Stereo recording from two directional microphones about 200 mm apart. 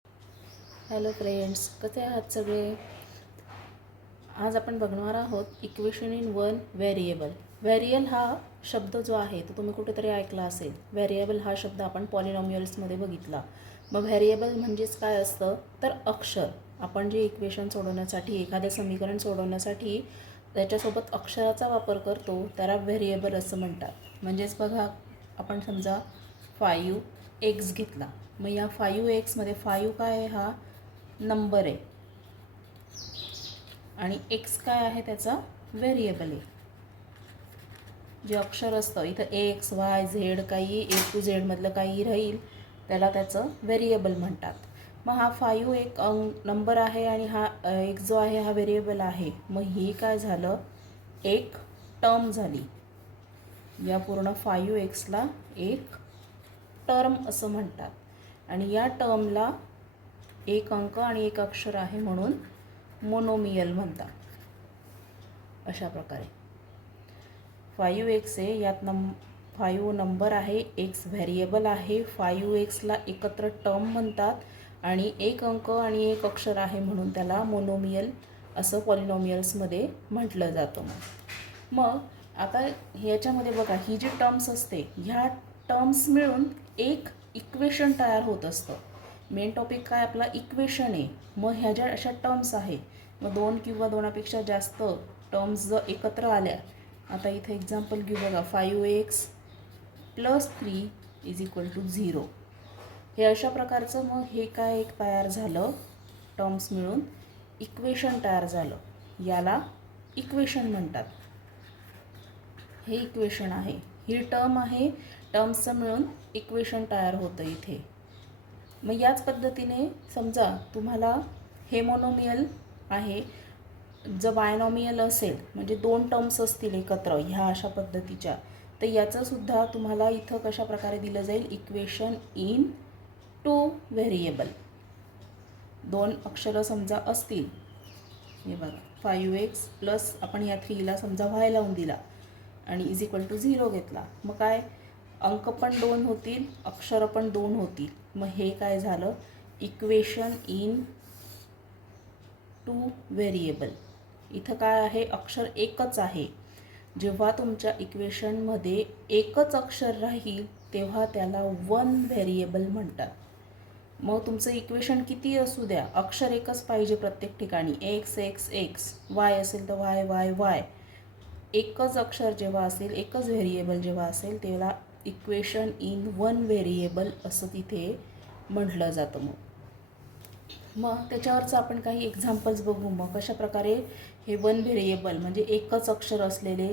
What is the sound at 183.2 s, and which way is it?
A woman's voice, 45° right (ahead or behind).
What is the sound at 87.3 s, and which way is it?
A woman's voice, 50° right (ahead or behind).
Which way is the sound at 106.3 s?
45° right (ahead or behind).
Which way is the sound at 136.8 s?
50° right (ahead or behind).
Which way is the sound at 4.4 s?
40° right (ahead or behind).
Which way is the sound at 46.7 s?
45° right (ahead or behind).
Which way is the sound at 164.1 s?
45° right (ahead or behind).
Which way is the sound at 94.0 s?
50° right (ahead or behind).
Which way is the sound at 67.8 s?
45° right (ahead or behind).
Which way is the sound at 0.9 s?
40° right (ahead or behind).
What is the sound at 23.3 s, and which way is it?
Speech, 40° right (ahead or behind).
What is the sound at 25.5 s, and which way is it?
A woman's voice, 50° right (ahead or behind).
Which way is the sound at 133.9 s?
45° right (ahead or behind).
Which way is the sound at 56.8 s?
45° right (ahead or behind).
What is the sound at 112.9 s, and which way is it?
A woman's voice, 45° right (ahead or behind).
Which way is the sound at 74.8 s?
45° right (ahead or behind).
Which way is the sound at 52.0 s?
50° right (ahead or behind).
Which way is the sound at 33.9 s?
50° right (ahead or behind).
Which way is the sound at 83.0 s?
45° right (ahead or behind).